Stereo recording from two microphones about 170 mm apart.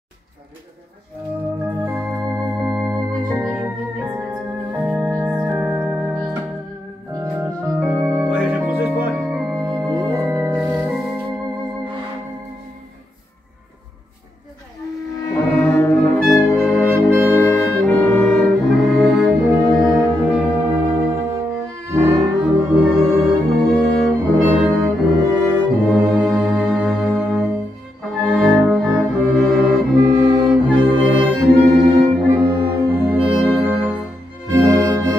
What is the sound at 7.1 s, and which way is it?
Organ, 15° right (ahead or behind).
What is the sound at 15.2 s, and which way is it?
Music, 15° left (ahead or behind).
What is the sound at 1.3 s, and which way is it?
Organ, 10° right (ahead or behind).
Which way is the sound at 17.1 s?
15° right (ahead or behind).